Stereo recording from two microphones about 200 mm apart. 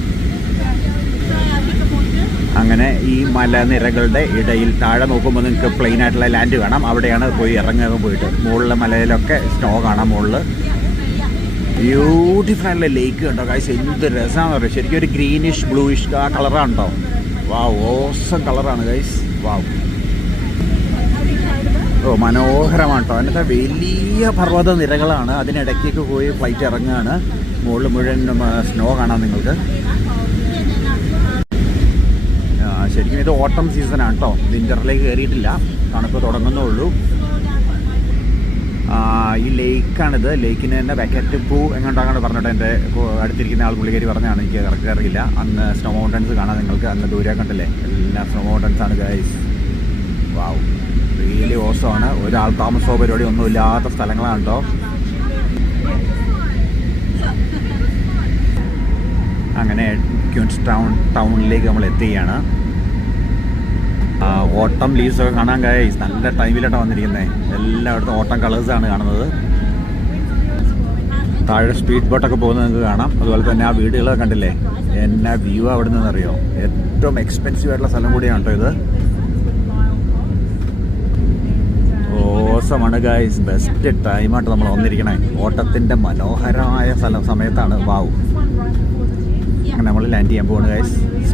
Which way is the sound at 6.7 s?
15° right (ahead or behind).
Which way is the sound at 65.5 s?
Centre (ahead or behind).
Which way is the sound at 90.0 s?
10° left (ahead or behind).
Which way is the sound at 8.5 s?
15° right (ahead or behind).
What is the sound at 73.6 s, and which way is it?
Speech, 10° left (ahead or behind).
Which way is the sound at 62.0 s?
Centre (ahead or behind).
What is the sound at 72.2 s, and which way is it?
Speech, 30° right (ahead or behind).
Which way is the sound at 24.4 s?
10° right (ahead or behind).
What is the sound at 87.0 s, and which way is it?
Speech, 15° right (ahead or behind).